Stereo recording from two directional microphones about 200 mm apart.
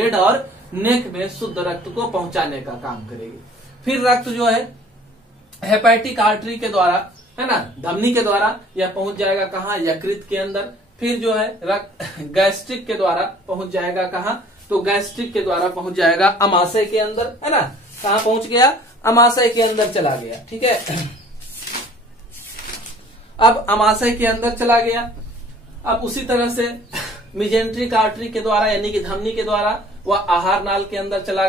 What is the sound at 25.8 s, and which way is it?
Speech, 15° right (ahead or behind).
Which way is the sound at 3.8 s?
Centre (ahead or behind).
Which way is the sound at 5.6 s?
Centre (ahead or behind).